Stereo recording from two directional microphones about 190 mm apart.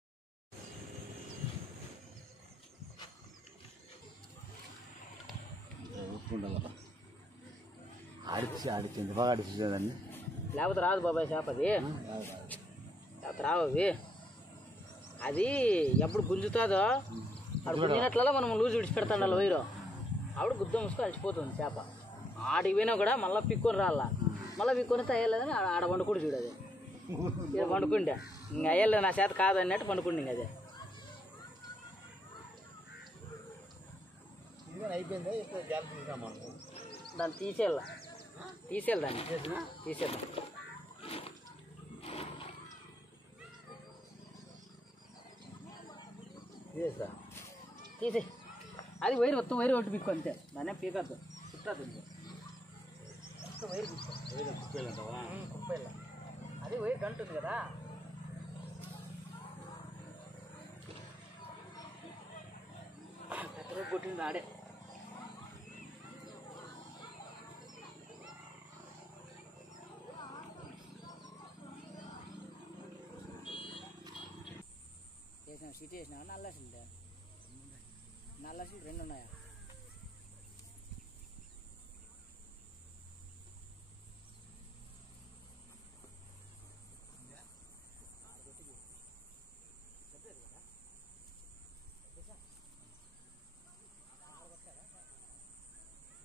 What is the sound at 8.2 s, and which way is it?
Speech, 20° right (ahead or behind).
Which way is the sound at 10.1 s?
10° left (ahead or behind).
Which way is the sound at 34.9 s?
10° right (ahead or behind).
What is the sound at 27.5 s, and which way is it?
Speech, 5° left (ahead or behind).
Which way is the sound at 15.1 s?
5° left (ahead or behind).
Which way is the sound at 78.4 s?
50° left (ahead or behind).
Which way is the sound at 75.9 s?
50° left (ahead or behind).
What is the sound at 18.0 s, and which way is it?
A man's voice, 5° left (ahead or behind).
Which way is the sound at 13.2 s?
5° left (ahead or behind).